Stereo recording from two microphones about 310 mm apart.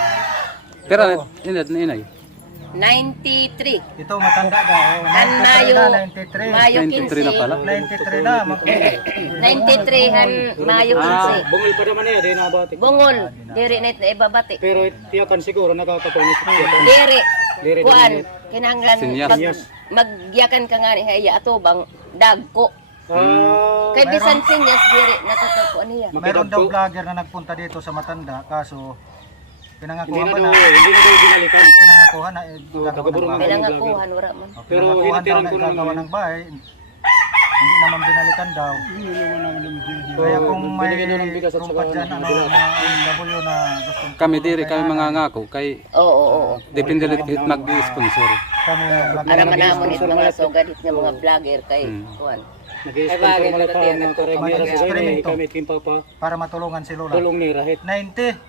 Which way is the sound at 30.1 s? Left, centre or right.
Right.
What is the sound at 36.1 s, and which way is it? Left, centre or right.
Speech, centre.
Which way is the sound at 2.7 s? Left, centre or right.
Right.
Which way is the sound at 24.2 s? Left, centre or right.
Right.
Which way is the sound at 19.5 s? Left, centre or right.
Right.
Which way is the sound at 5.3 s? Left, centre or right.
Right.